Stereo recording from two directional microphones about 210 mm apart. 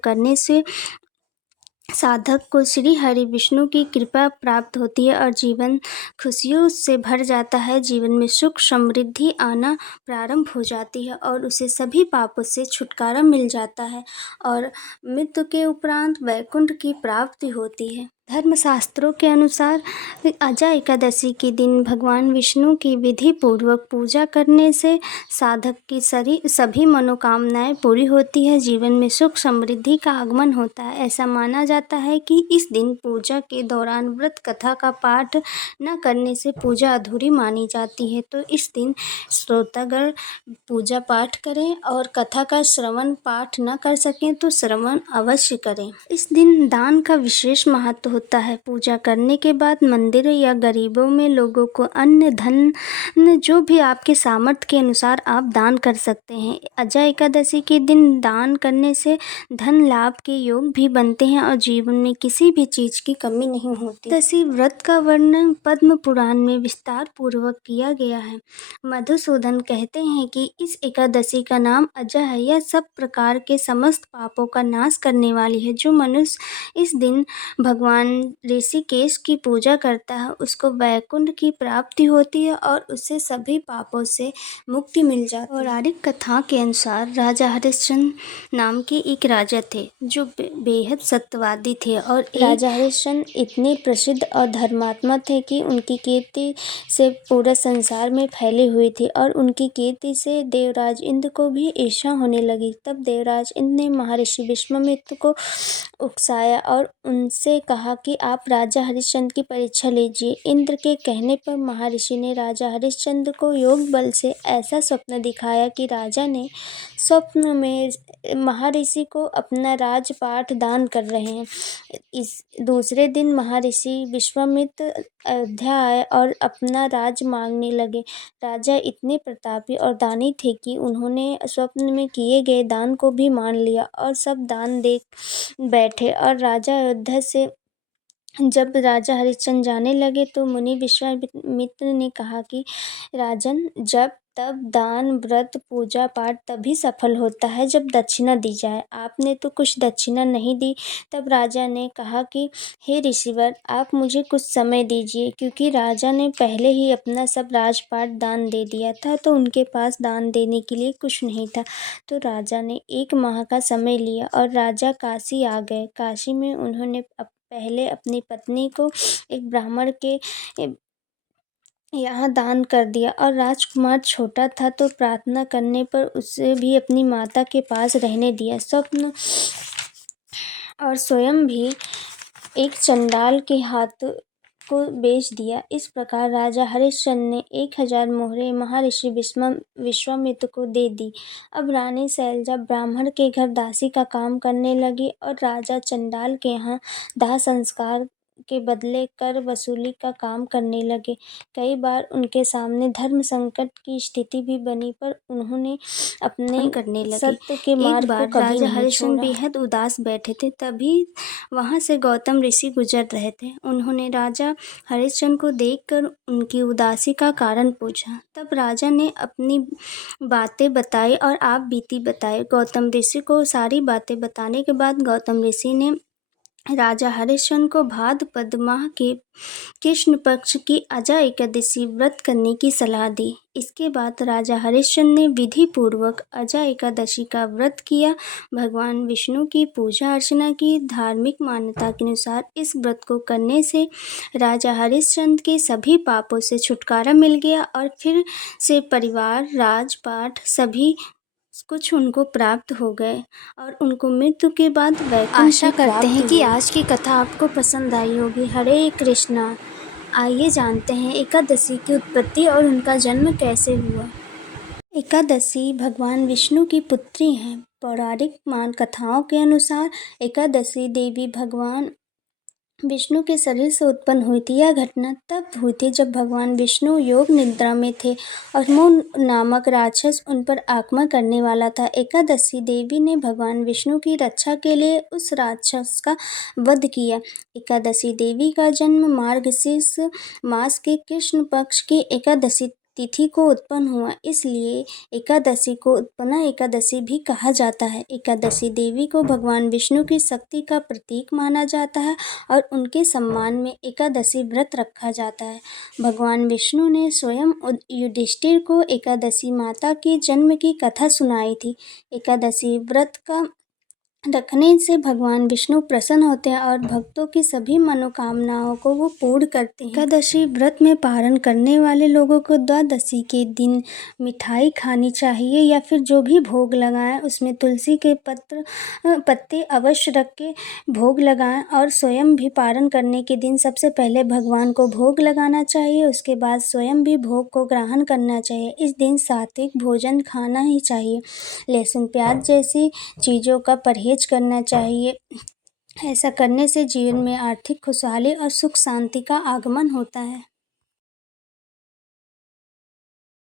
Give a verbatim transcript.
करने से साधक को श्री हरि विष्णु की कृपा प्राप्त होती है और जीवन खुशियों से भर जाता है। जीवन में सुख समृद्धि आना प्रारंभ हो जाती है और उसे सभी पापों से छुटकारा मिल जाता है और मृत्यु के उपरांत वैकुंठ की प्राप्ति होती है। धर्मशास्त्रों के अनुसार अजा एकादशी के दिन भगवान विष्णु की विधि पूर्वक पूजा करने से साधक की सरी सभी मनोकामनाएं पूरी होती है। जीवन में सुख समृद्धि का आगमन होता है। ऐसा माना जाता है कि इस दिन पूजा के दौरान व्रत कथा का पाठ न करने से पूजा अधूरी मानी जाती है। तो इस दिन श्रोतागण पूजा पाठ करें और कथा का श्रवण पाठ न कर सकें तो श्रवण अवश्य करें। इस दिन दान का विशेष महत्व होता है। पूजा करने के बाद मंदिर या गरीबों में लोगों को अन्न धन जो भी आपके सामर्थ्य के अनुसार आप दान कर सकते हैं। अजा एकादशी के दिन दान करने से धन लाभ के योग भी बनते हैं और जीवन में किसी भी चीज की कमी नहीं होती। एकादशी व्रत का वर्णन पद्म पुराण में विस्तार पूर्वक किया गया है। मधुसूदन कहते हैं कि इस एकादशी का नाम अजा है। यह सब प्रकार के समस्त पापों का नाश करने वाली है। जो मनुष्य इस दिन भगवान ऋषिकेश की पूजा करता है उसको वैकुंठ की प्राप्ति होती है और उससे सभी पापों से मुक्ति मिल जाती है। पौराणिक कथा के अनुसार राजा हरिश्चंद्र नाम के एक राजा थे जो बे, बेहद सत्यवादी थे और राजा हरिश्चंद्र इतने प्रसिद्ध और धर्मात्मा थे कि उनकी कीर्ति से पूरा संसार में फैली हुई थी और उनकी कीर्ति से देवराज इंद्र को भी ईर्ष्या होने लगी। तब देवराज इंद्र ने महर्षि विश्वामित्र को उकसाया और उनसे कहा कि आप राजा हरिश्चंद्र की परीक्षा लीजिए। इंद्र के कहने पर महर्षि ने राजा हरिश्चंद्र को योग बल से ऐसा स्वप्न दिखाया कि राजा ने स्वप्न में महर्षि को अपना राजपाट दान कर रहे हैं। इस दूसरे दिन महर्षि विश्वामित्र अयोध्या आए और अपना राज मांगने लगे। राजा इतने प्रतापी और दानी थे कि उन्होंने स्वप्न में किए गए दान को भी मान लिया और सब दान दे बैठे और राजा अयोध्या से जब राजा हरिश्चंद्र जाने लगे तो मुनि विश्वामित्र ने कहा कि राजन, जब तब दान व्रत पूजा पाठ तभी सफल होता है जब दक्षिणा दी जाए। आपने तो कुछ दक्षिणा नहीं दी। तब राजा ने कहा कि हे ऋषिवर, आप मुझे कुछ समय दीजिए, क्योंकि राजा ने पहले ही अपना सब राजपाट दान दे दिया था तो उनके पास दान देने के लिए कुछ नहीं था। तो राजा ने एक माह का समय लिया और राजा काशी आ गए। काशी में उन्होंने पहले अपनी पत्नी को एक ब्राह्मण के यहाँ दान कर दिया और राजकुमार छोटा था तो प्रार्थना करने पर उसे भी अपनी माता के पास रहने दिया। स्वप्न और स्वयं भी एक चंडाल के हाथ को बेच दिया। इस प्रकार राजा हरिश्चंद्र ने एक हजार मोहरें महर्षि विश्वामित्र को दे दी। अब रानी शैलजा ब्राह्मण के घर दासी का काम करने लगी और राजा चंडाल के यहाँ दाह संस्कार के बदले कर वसूली का काम करने लगे। कई बार उनके सामने धर्म संकट की स्थिति भी बनी, पर उन्होंने अपने करने लगे सत्य के मार्ग को कभी राजा हरिश्चंद्र बेहद उदास बैठे थे। तभी वहां से गौतम ऋषि गुजर रहे थे। उन्होंने राजा हरिश्चंद्र को देखकर उनकी उदासी का कारण पूछा। तब राजा ने अपनी बातें बताई और आप बीती बताई। गौतम ऋषि को सारी बातें बताने के बाद गौतम ऋषि ने राजा हरिश्चंद्र को भाद्रपद माह के कृष्ण पक्ष की अजा एकादशी व्रत करने की सलाह दी। इसके बाद राजा हरिश्चंद्र ने विधि पूर्वक अजा एकादशी का व्रत किया, भगवान विष्णु की पूजा अर्चना की। धार्मिक मान्यता के अनुसार इस व्रत को करने से राजा हरिश्चंद्र के सभी पापों से छुटकारा मिल गया और फिर से परिवार, राजपाट सभी कुछ उनको प्राप्त हो गए और उनको मृत्यु के बाद वैकुंठ। आशा करते हैं कि आज की कथा आपको पसंद आई होगी। हरे कृष्णा। आइए जानते हैं एकादशी की उत्पत्ति और उनका जन्म कैसे हुआ। एकादशी भगवान विष्णु की पुत्री हैं। पौराणिक मान कथाओं के अनुसार एकादशी देवी भगवान विष्णु के शरीर से उत्पन्न हुई थी। यह घटना तब हुई थी जब भगवान विष्णु योग निद्रा में थे और मोह नामक राक्षस उन पर आक्रमण करने वाला था। एकादशी देवी ने भगवान विष्णु की रक्षा के लिए उस राक्षस का वध किया। एकादशी देवी का जन्म मार्गशीर्ष मास के कृष्ण पक्ष की एकादशी तिथि को उत्पन्न हुआ, इसलिए एकादशी को उत्पन्ना एकादशी भी कहा जाता है। एकादशी देवी को भगवान विष्णु की शक्ति का प्रतीक माना जाता है और उनके सम्मान में एकादशी व्रत रखा जाता है। भगवान विष्णु ने स्वयं युधिष्ठिर को एकादशी माता के जन्म की कथा सुनाई थी। एकादशी व्रत का रखने से भगवान विष्णु प्रसन्न होते हैं और भक्तों की सभी मनोकामनाओं को वो पूर्ण करते हैं। एकादशी व्रत में पारण करने वाले लोगों को द्वादशी के दिन मिठाई खानी चाहिए या फिर जो भी भोग लगाएं उसमें तुलसी के पत्र पत्ते अवश्य रख के भोग लगाएं और स्वयं भी पारण करने के दिन सबसे पहले भगवान को भोग लगाना चाहिए, उसके बाद स्वयं भी भोग को ग्रहण करना चाहिए। इस दिन सात्विक भोजन खाना ही चाहिए। लहसुन प्याज जैसी चीज़ों का परहेज करना चाहिए। ऐसा करने से जीवन में आर्थिक खुशहाली और सुख शांति का आगमन होता है।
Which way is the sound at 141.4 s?
30° left (ahead or behind).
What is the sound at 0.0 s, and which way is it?
Speech, 45° left (ahead or behind).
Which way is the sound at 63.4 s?
15° left (ahead or behind).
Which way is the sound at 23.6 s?
50° left (ahead or behind).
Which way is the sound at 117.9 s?
25° left (ahead or behind).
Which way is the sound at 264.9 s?
35° left (ahead or behind).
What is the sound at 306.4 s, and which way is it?
Speech, 20° left (ahead or behind).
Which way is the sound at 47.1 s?
45° left (ahead or behind).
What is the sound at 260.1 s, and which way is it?
Speech, 30° left (ahead or behind).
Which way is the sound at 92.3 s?
20° left (ahead or behind).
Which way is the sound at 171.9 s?
35° left (ahead or behind).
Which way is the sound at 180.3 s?
30° left (ahead or behind).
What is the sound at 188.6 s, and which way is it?
A woman's voice, 25° left (ahead or behind).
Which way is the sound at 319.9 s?
40° left (ahead or behind).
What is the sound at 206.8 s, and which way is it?
Speech, 40° left (ahead or behind).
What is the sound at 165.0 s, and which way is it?
Speech, 35° left (ahead or behind).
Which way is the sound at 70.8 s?
50° left (ahead or behind).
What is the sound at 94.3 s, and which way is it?
Speech, 25° left (ahead or behind).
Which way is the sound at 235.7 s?
40° left (ahead or behind).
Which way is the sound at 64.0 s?
40° left (ahead or behind).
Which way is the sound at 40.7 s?
30° left (ahead or behind).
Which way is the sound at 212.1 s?
40° left (ahead or behind).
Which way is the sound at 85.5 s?
40° left (ahead or behind).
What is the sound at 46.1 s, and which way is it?
Speech, 45° left (ahead or behind).